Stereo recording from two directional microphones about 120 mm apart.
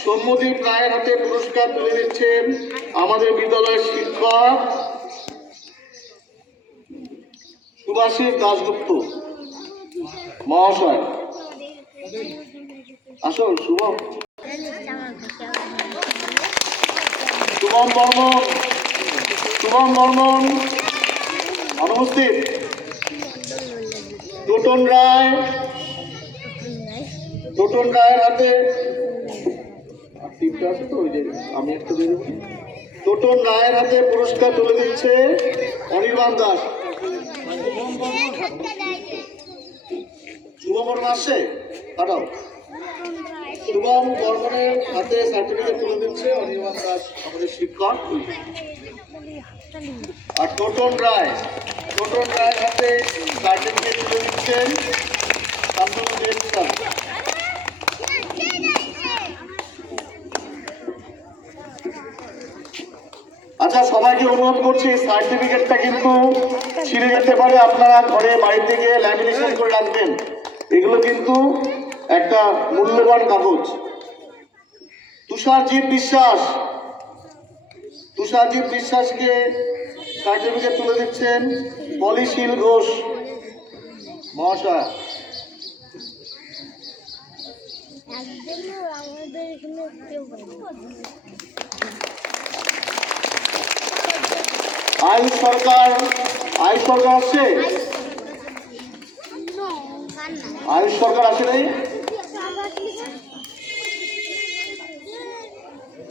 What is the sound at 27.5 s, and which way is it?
A man's voice, 35° right (ahead or behind).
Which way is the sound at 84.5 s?
30° right (ahead or behind).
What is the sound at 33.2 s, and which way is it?
A man's voice, 35° right (ahead or behind).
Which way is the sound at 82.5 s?
35° right (ahead or behind).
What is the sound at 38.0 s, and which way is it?
Children playing, 5° right (ahead or behind).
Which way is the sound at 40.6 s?
35° right (ahead or behind).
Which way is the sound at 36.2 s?
35° right (ahead or behind).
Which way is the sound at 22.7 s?
20° left (ahead or behind).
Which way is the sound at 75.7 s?
30° right (ahead or behind).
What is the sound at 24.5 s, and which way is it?
A man's voice, 30° right (ahead or behind).